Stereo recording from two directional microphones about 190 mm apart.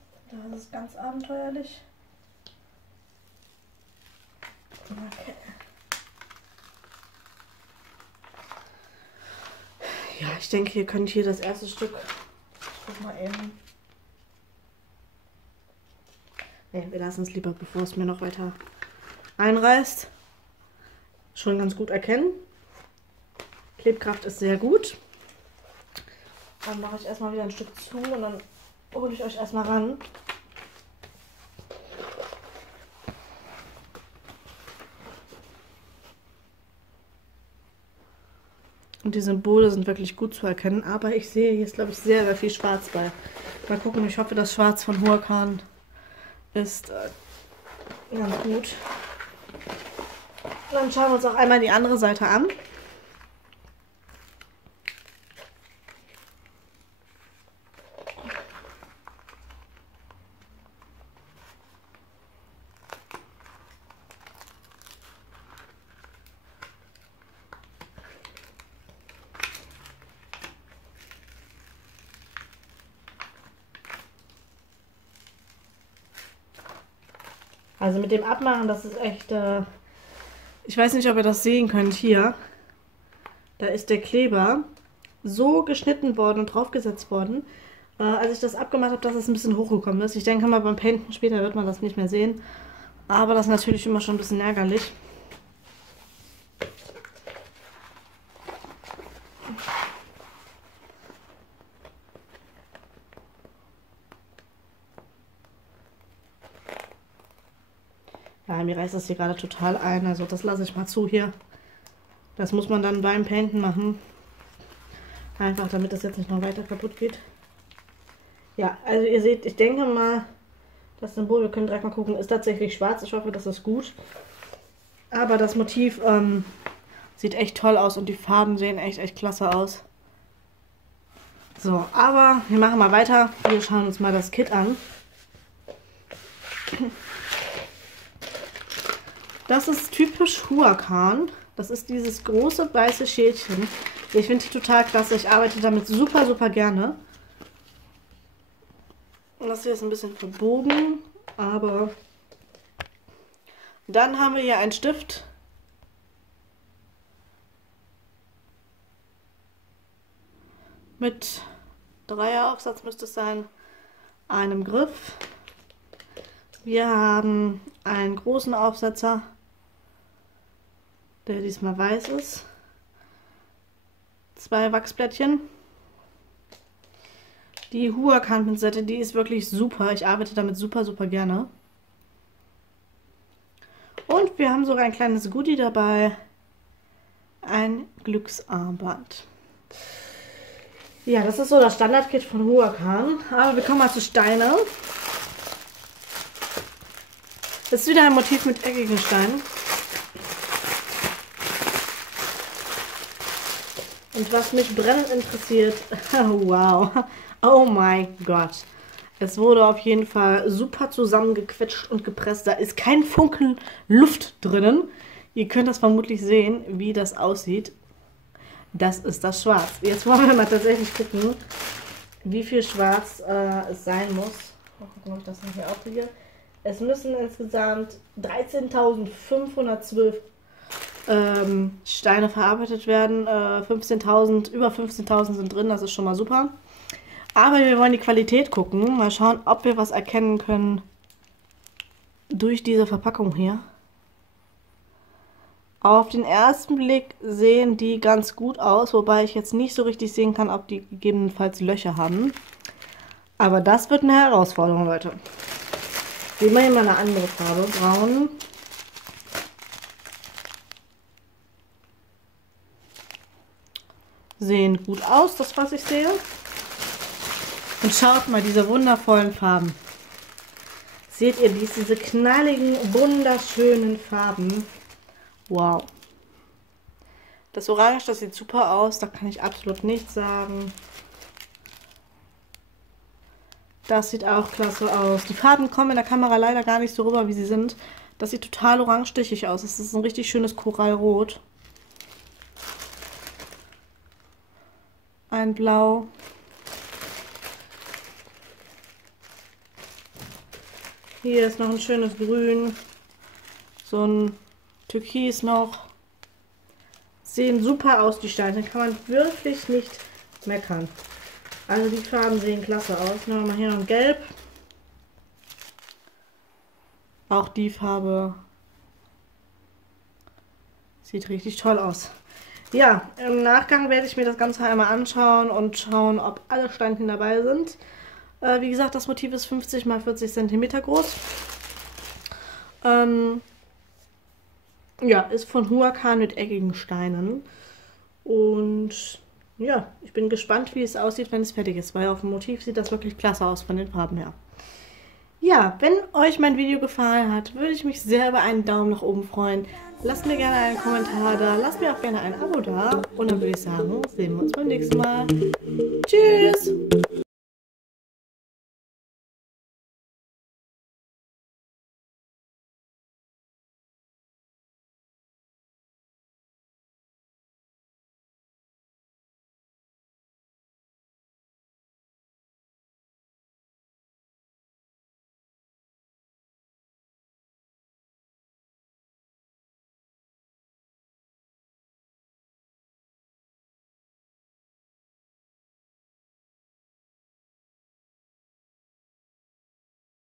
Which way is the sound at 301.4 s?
45° right (ahead or behind).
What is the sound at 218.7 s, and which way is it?
Speech, 40° right (ahead or behind).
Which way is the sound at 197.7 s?
45° right (ahead or behind).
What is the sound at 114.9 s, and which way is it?
Speech, 40° right (ahead or behind).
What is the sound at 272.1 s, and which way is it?
Speech, 45° right (ahead or behind).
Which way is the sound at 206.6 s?
45° right (ahead or behind).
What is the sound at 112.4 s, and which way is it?
A woman's voice, 40° right (ahead or behind).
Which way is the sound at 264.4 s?
35° right (ahead or behind).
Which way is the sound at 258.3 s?
20° right (ahead or behind).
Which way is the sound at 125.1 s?
50° right (ahead or behind).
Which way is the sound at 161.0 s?
40° right (ahead or behind).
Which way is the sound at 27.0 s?
40° right (ahead or behind).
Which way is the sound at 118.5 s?
35° right (ahead or behind).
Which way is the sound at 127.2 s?
40° right (ahead or behind).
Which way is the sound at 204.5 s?
45° right (ahead or behind).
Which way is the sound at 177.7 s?
40° right (ahead or behind).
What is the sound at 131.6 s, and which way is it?
Speech, 45° right (ahead or behind).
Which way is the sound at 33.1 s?
50° right (ahead or behind).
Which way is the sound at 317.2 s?
35° right (ahead or behind).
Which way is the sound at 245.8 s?
35° right (ahead or behind).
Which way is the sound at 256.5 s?
40° right (ahead or behind).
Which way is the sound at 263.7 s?
35° right (ahead or behind).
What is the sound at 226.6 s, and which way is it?
Speech, 40° right (ahead or behind).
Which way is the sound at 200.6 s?
10° right (ahead or behind).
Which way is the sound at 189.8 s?
50° right (ahead or behind).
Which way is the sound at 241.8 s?
35° right (ahead or behind).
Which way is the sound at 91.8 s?
35° right (ahead or behind).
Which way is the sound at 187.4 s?
35° right (ahead or behind).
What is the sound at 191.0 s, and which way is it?
Speech, 50° right (ahead or behind).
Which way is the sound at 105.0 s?
5° right (ahead or behind).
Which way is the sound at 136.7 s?
45° right (ahead or behind).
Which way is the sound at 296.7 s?
20° right (ahead or behind).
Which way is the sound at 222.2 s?
45° right (ahead or behind).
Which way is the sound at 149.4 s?
40° right (ahead or behind).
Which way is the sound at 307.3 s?
40° right (ahead or behind).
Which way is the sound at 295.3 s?
35° right (ahead or behind).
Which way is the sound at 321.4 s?
40° right (ahead or behind).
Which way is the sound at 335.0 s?
40° right (ahead or behind).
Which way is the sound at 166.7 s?
40° right (ahead or behind).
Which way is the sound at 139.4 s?
40° right (ahead or behind).